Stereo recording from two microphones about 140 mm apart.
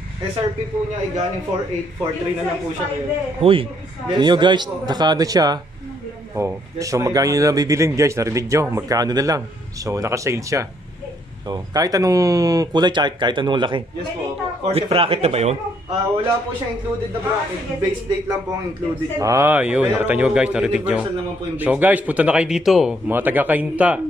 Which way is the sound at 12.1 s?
25° right (ahead or behind).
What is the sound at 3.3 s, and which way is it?
A man's voice, 40° right (ahead or behind).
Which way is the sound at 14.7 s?
45° right (ahead or behind).